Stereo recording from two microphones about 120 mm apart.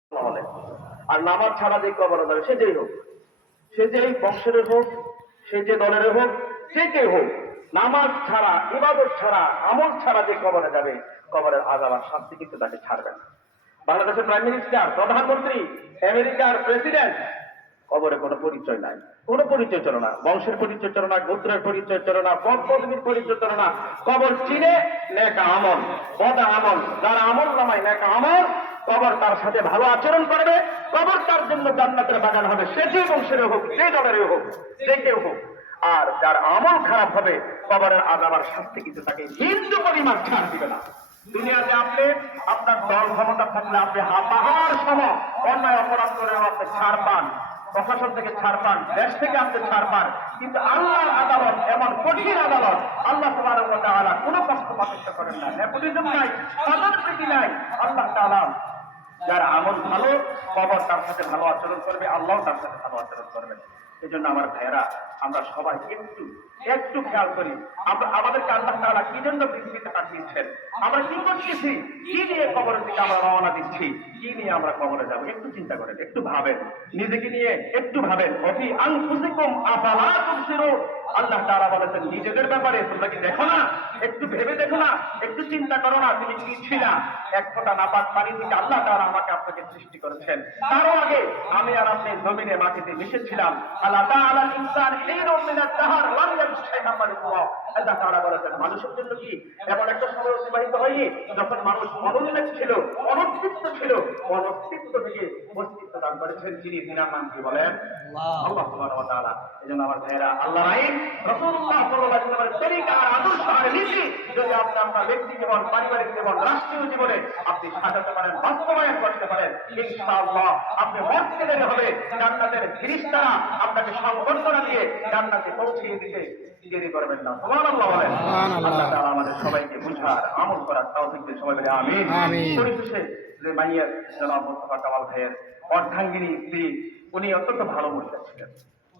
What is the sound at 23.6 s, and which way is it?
A man's voice, 60° left (ahead or behind).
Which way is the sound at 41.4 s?
65° left (ahead or behind).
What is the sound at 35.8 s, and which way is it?
A man's voice, 60° left (ahead or behind).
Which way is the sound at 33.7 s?
60° left (ahead or behind).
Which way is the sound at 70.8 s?
65° left (ahead or behind).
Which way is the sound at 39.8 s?
60° left (ahead or behind).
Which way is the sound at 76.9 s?
65° left (ahead or behind).